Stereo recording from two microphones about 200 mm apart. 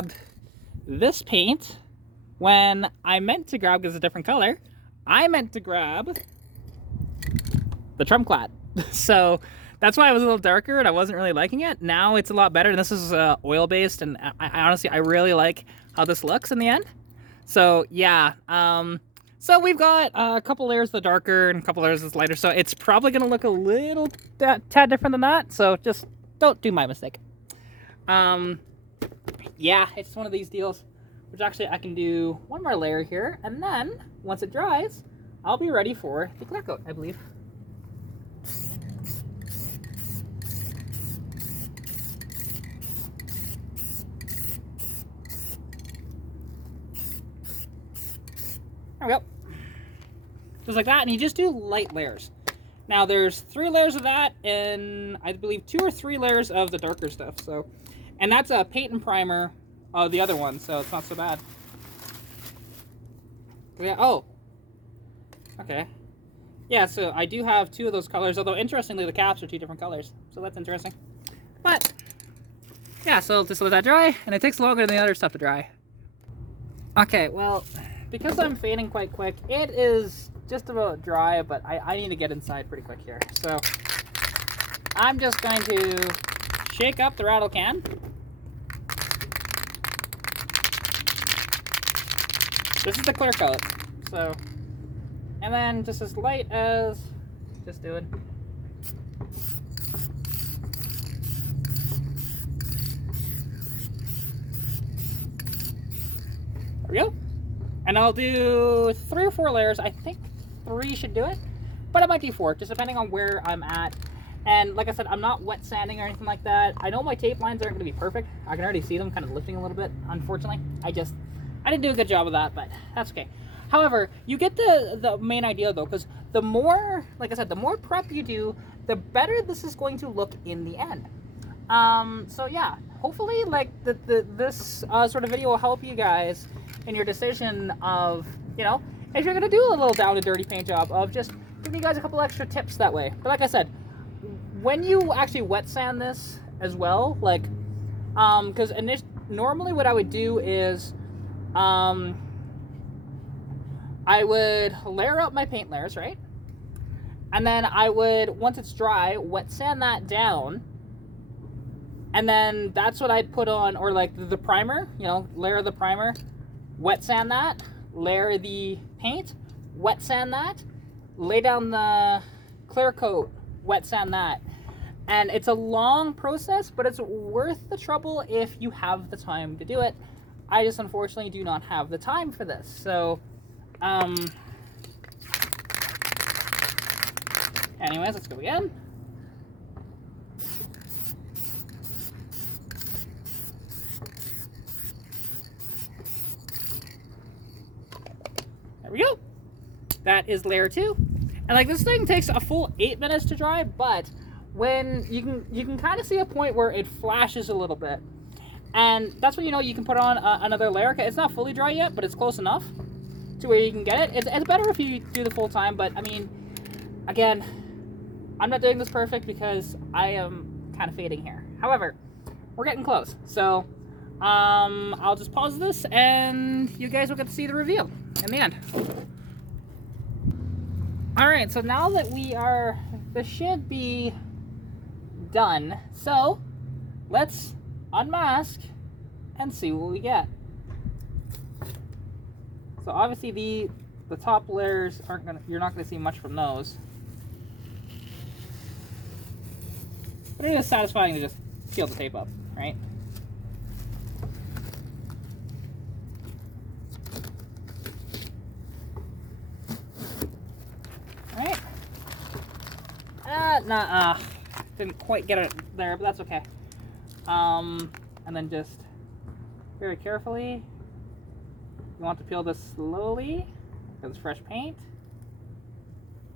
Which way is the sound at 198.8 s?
35° right (ahead or behind).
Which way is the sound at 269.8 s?
25° right (ahead or behind).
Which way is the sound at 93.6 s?
10° right (ahead or behind).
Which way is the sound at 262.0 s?
20° left (ahead or behind).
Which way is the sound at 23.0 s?
50° right (ahead or behind).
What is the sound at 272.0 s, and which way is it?
Speech, 25° right (ahead or behind).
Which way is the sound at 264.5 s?
15° right (ahead or behind).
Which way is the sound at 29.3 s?
30° right (ahead or behind).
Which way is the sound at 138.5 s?
15° right (ahead or behind).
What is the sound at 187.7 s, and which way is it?
Speech, 30° right (ahead or behind).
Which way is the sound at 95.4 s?
30° right (ahead or behind).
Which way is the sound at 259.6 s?
20° left (ahead or behind).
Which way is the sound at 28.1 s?
55° right (ahead or behind).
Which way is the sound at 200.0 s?
40° right (ahead or behind).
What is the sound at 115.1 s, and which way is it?
Speech, 20° right (ahead or behind).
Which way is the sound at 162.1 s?
25° right (ahead or behind).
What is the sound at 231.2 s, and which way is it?
Speech, 60° right (ahead or behind).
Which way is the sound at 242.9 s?
30° right (ahead or behind).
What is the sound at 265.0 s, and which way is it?
Speech, 40° right (ahead or behind).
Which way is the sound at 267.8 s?
10° right (ahead or behind).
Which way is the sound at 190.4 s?
Centre (ahead or behind).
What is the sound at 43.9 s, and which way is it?
Spray, 15° left (ahead or behind).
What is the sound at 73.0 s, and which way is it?
Speech, 55° right (ahead or behind).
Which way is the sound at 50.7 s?
35° right (ahead or behind).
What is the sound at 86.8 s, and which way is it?
Speech, 30° right (ahead or behind).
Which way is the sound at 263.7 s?
5° right (ahead or behind).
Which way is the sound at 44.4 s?
5° left (ahead or behind).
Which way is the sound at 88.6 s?
15° right (ahead or behind).